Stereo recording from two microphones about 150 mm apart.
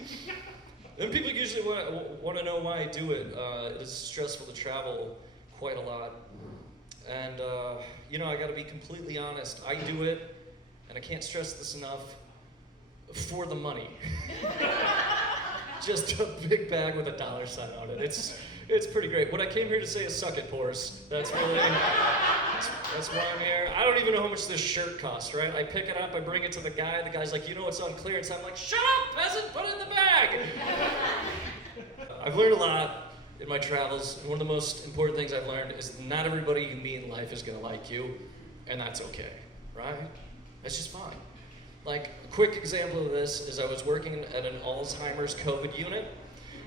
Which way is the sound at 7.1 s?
30° right (ahead or behind).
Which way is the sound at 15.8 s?
30° right (ahead or behind).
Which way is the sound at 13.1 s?
30° right (ahead or behind).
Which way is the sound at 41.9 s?
30° right (ahead or behind).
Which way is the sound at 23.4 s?
30° right (ahead or behind).